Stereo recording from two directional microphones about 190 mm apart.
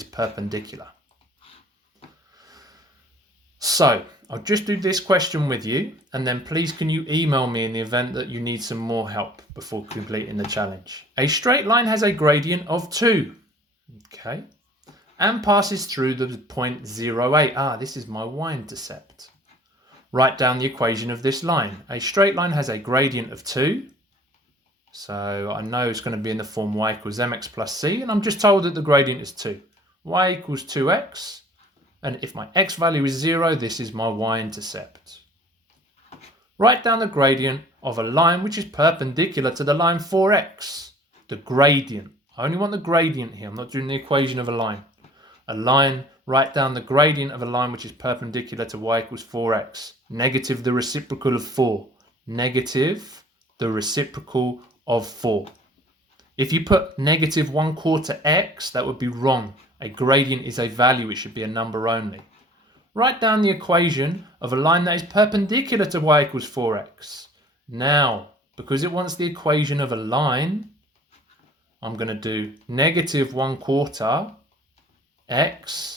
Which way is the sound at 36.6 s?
20° right (ahead or behind).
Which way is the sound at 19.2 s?
20° right (ahead or behind).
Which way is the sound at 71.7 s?
20° right (ahead or behind).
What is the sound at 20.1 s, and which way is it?
Speech, 20° right (ahead or behind).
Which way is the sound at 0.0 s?
20° right (ahead or behind).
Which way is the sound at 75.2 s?
20° right (ahead or behind).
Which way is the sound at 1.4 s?
30° left (ahead or behind).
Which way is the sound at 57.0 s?
20° right (ahead or behind).